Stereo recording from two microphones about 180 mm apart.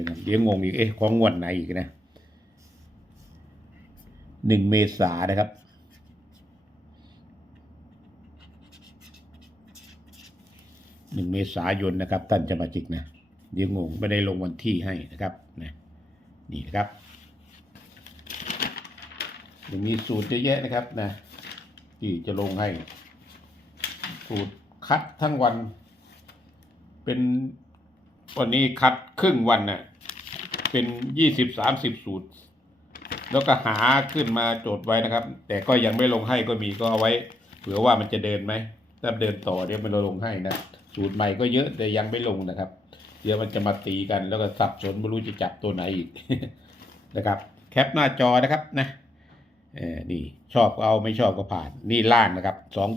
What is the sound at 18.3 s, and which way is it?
Typewriter, 45° left (ahead or behind).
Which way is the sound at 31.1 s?
5° left (ahead or behind).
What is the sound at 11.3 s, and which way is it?
Speech, centre (ahead or behind).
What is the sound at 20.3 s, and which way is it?
Speech, 20° left (ahead or behind).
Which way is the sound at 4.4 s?
20° right (ahead or behind).